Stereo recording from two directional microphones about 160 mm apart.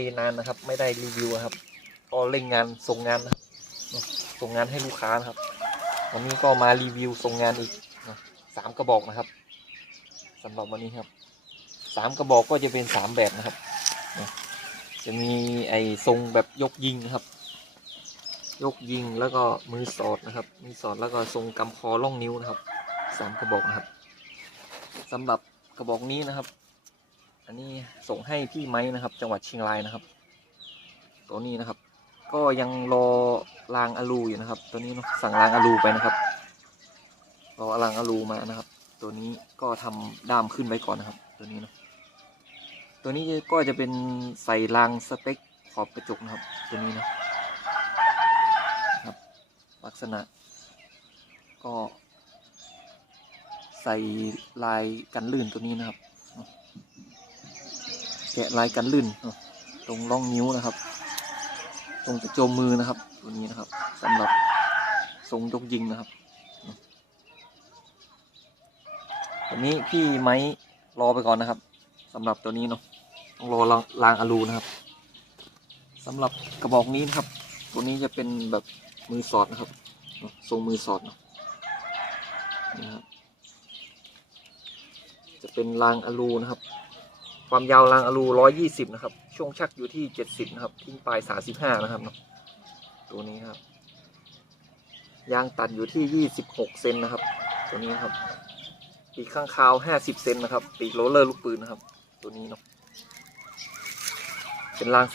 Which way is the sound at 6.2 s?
25° left (ahead or behind).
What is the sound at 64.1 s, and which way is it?
Chicken, 20° left (ahead or behind).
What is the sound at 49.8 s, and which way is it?
Speech, 20° left (ahead or behind).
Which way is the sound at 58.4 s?
20° left (ahead or behind).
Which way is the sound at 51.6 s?
20° left (ahead or behind).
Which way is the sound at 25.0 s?
35° left (ahead or behind).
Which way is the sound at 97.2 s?
45° left (ahead or behind).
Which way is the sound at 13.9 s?
55° right (ahead or behind).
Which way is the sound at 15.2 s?
40° left (ahead or behind).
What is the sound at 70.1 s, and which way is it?
Speech, 20° left (ahead or behind).